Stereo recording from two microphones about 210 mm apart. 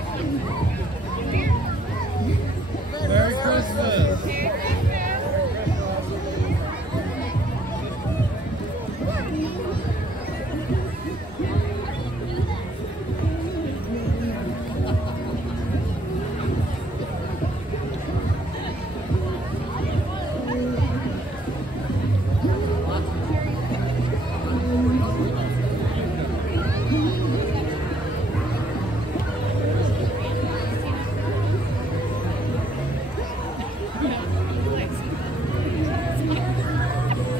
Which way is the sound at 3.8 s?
20° right (ahead or behind).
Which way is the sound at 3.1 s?
20° right (ahead or behind).